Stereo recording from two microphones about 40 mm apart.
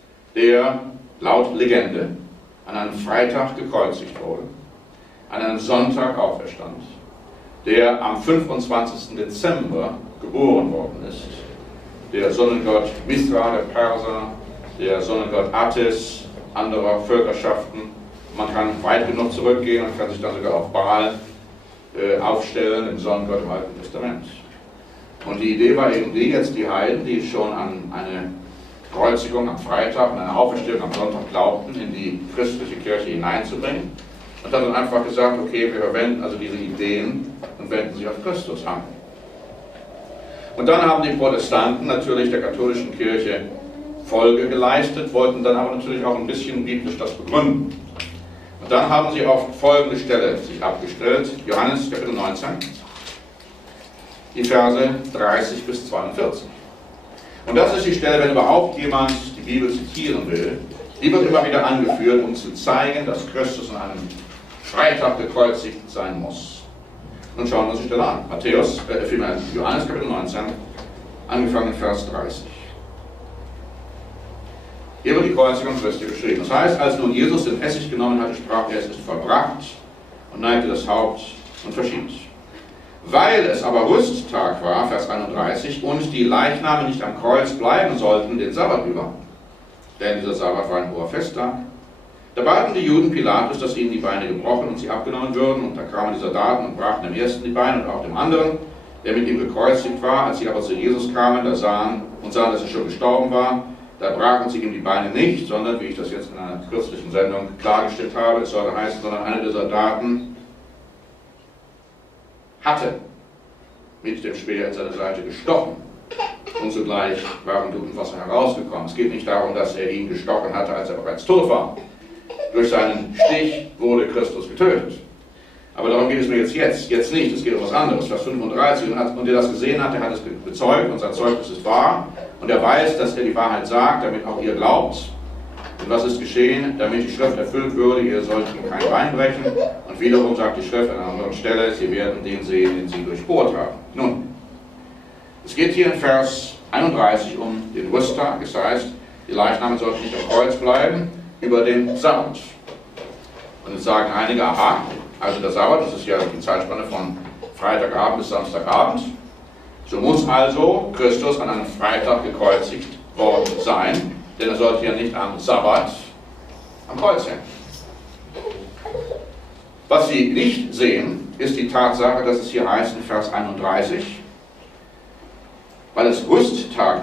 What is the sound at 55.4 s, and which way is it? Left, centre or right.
A man's voice, centre.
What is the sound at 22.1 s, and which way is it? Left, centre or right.
A man's voice, centre.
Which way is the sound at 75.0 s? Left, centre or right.
Centre.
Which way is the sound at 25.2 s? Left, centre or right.
Centre.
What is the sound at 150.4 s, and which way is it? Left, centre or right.
A man's voice, centre.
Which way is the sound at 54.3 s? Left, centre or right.
Centre.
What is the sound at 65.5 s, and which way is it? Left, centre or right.
Speech, centre.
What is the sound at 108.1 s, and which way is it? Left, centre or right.
A man's voice, centre.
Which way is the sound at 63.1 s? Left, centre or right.
Centre.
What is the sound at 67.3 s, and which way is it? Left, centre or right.
A man's voice, centre.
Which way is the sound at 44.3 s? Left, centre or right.
Centre.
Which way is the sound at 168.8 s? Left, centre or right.
Centre.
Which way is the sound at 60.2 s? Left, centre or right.
Left.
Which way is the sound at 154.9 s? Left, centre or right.
Centre.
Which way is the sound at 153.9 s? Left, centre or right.
Centre.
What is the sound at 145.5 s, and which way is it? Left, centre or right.
A man's voice, centre.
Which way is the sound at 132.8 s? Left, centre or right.
Centre.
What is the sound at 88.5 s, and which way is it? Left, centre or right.
A man's voice, centre.